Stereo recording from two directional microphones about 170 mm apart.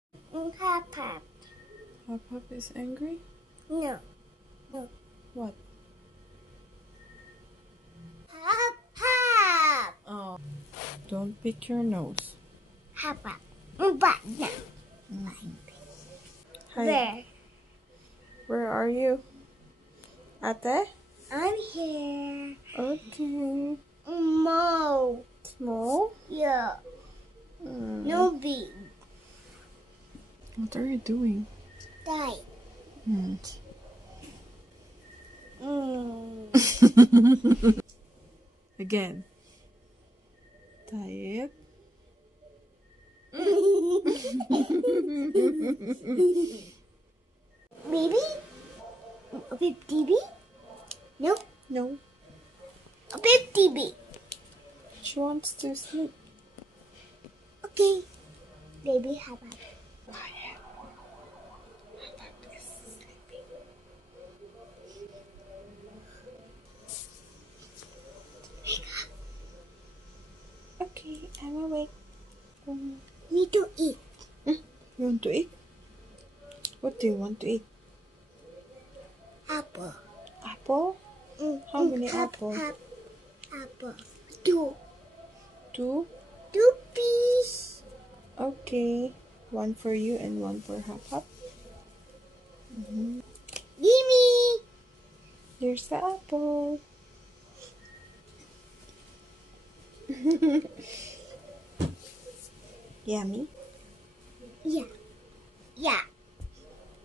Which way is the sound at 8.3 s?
25° right (ahead or behind).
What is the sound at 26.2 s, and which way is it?
A child's voice, 15° right (ahead or behind).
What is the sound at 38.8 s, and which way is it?
A child's voice, 15° right (ahead or behind).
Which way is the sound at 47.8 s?
20° right (ahead or behind).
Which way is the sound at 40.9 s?
15° right (ahead or behind).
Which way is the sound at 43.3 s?
20° right (ahead or behind).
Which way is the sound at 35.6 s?
25° right (ahead or behind).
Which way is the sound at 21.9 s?
10° right (ahead or behind).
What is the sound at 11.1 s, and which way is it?
A woman's voice, 10° right (ahead or behind).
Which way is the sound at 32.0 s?
30° right (ahead or behind).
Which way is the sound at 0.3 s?
25° right (ahead or behind).